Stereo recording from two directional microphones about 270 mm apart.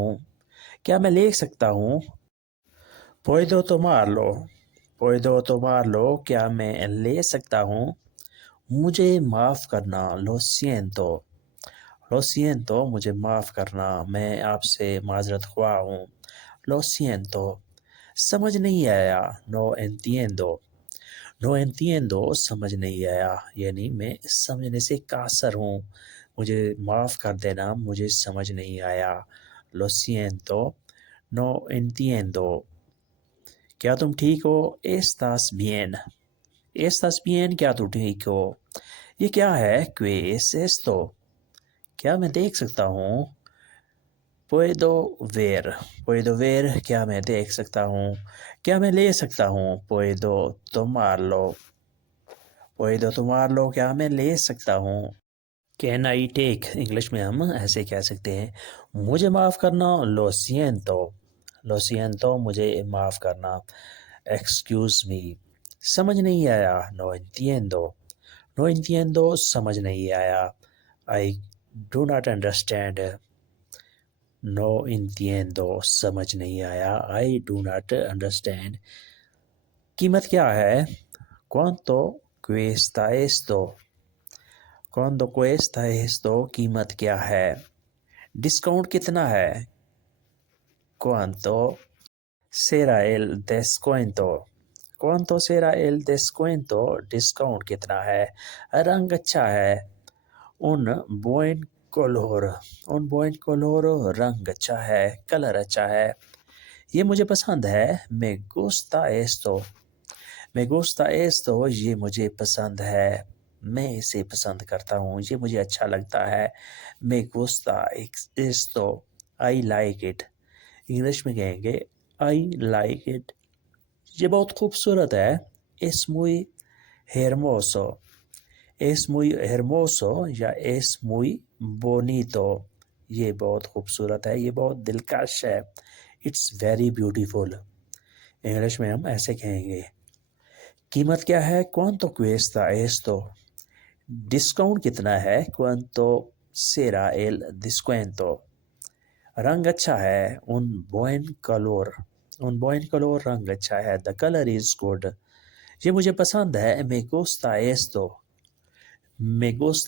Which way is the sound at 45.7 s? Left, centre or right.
Right.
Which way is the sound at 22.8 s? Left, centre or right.
Right.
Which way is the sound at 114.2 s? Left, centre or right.
Right.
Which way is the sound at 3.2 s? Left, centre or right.
Right.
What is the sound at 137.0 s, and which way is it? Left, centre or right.
Speech, right.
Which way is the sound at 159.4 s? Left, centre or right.
Right.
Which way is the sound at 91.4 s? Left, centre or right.
Right.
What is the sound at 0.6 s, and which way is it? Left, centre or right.
Speech, right.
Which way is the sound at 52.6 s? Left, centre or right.
Right.